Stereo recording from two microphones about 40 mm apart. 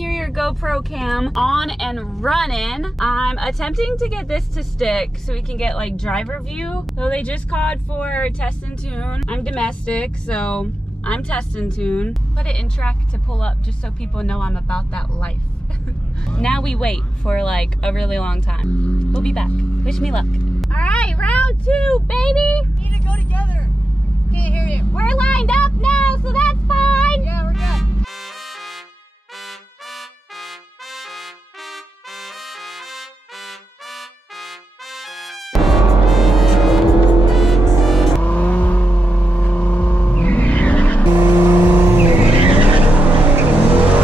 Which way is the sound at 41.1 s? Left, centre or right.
Right.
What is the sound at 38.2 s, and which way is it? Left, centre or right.
Vehicle, left.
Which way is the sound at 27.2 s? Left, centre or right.
Left.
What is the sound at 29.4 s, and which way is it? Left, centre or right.
Trumpet, centre.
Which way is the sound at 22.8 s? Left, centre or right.
Left.